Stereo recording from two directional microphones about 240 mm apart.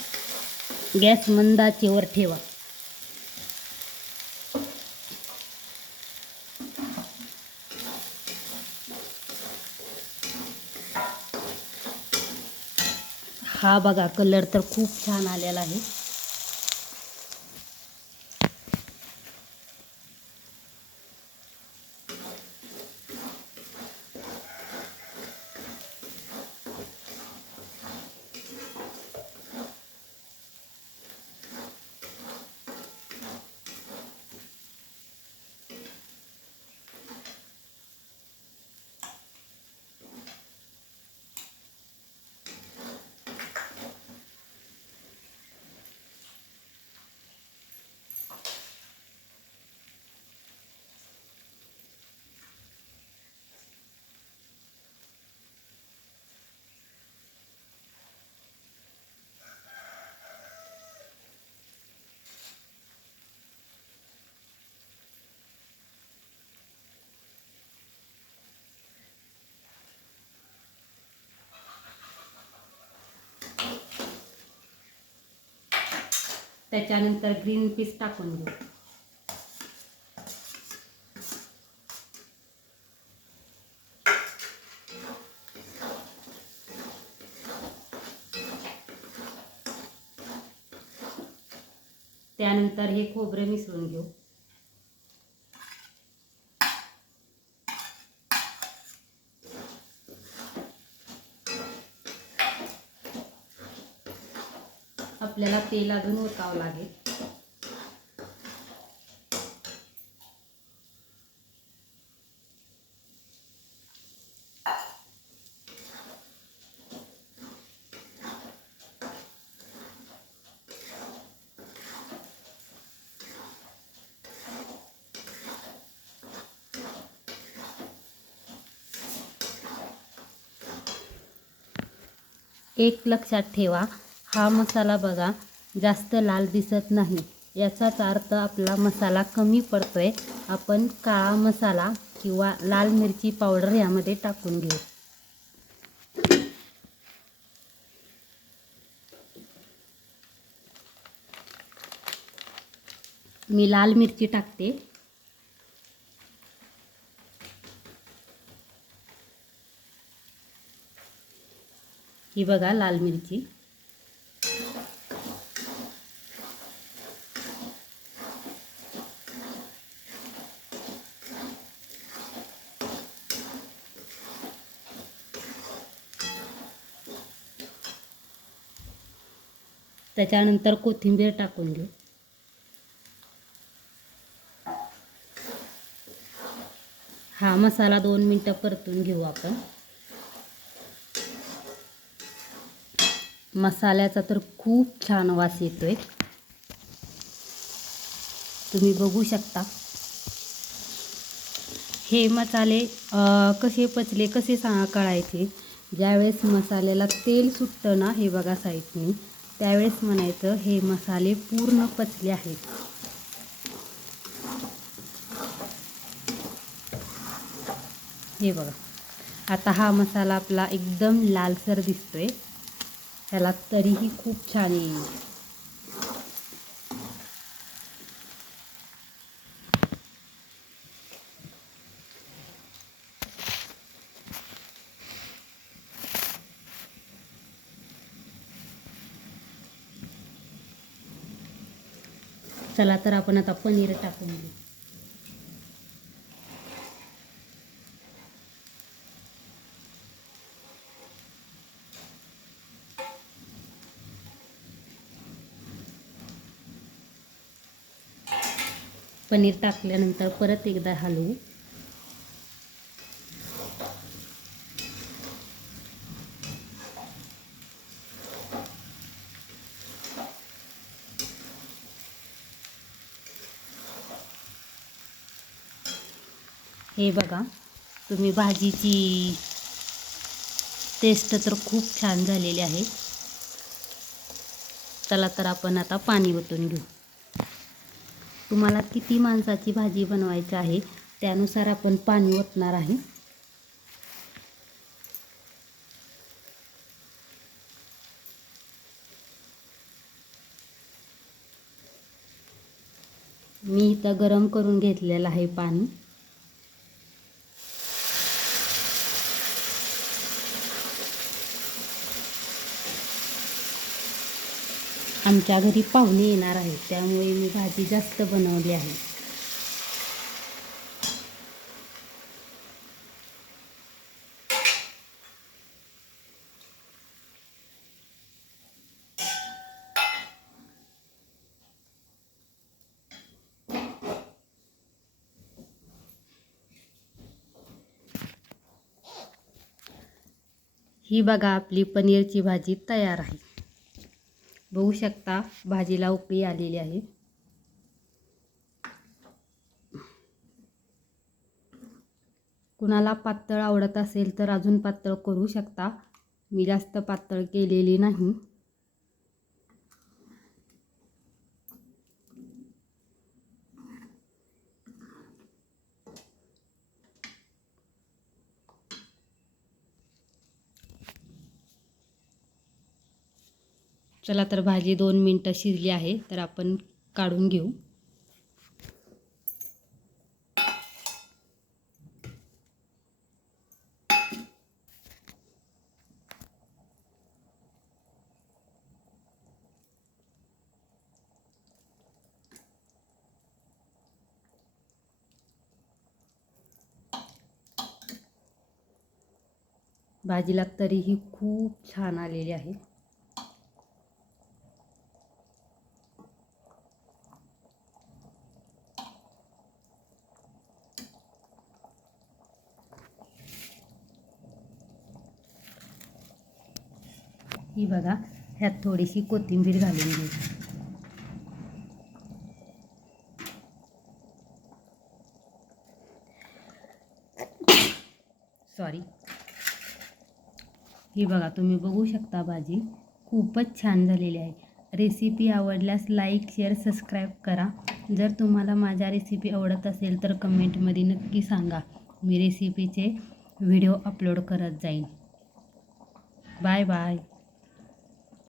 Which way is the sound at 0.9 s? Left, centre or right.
Right.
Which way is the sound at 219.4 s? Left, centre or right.
Centre.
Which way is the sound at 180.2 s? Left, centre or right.
Right.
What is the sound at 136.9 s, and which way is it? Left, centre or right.
Frying, centre.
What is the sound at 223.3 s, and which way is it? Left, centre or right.
Speech, centre.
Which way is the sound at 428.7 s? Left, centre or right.
Centre.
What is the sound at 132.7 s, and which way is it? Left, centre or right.
Stir, centre.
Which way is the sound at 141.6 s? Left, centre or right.
Centre.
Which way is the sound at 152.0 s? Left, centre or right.
Centre.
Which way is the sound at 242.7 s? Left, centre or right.
Right.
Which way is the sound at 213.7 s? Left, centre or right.
Centre.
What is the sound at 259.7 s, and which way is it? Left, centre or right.
Speech, right.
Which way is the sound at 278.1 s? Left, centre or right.
Centre.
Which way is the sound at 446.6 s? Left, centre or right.
Centre.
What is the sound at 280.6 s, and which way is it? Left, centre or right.
Frying, centre.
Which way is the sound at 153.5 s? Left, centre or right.
Centre.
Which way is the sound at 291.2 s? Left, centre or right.
Right.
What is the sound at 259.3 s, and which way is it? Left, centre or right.
Speech, right.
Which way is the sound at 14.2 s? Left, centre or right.
Centre.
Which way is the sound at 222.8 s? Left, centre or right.
Centre.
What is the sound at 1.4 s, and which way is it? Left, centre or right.
Speech, centre.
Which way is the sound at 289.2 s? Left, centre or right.
Centre.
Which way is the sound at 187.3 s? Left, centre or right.
Right.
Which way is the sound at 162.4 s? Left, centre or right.
Right.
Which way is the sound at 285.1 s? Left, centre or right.
Centre.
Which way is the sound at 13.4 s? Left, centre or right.
Right.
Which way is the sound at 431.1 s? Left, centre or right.
Centre.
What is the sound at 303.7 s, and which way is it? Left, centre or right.
Speech, right.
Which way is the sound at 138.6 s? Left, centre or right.
Centre.